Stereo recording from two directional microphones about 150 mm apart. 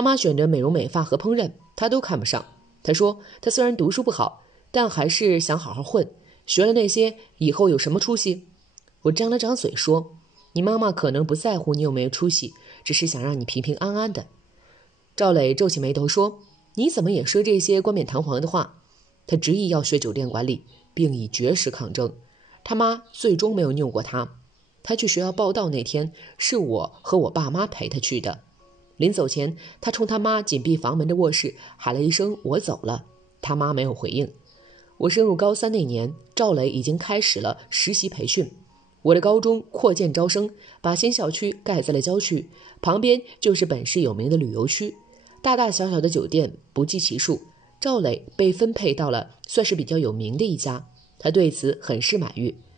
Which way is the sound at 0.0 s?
30° right (ahead or behind).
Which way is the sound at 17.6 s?
30° right (ahead or behind).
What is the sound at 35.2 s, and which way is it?
Speech, 35° right (ahead or behind).